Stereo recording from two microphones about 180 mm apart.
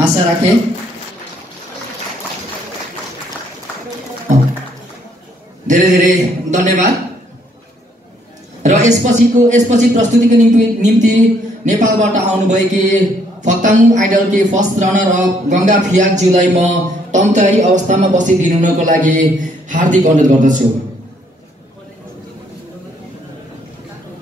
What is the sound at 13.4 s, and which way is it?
A man's voice, 40° right (ahead or behind).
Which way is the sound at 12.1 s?
40° right (ahead or behind).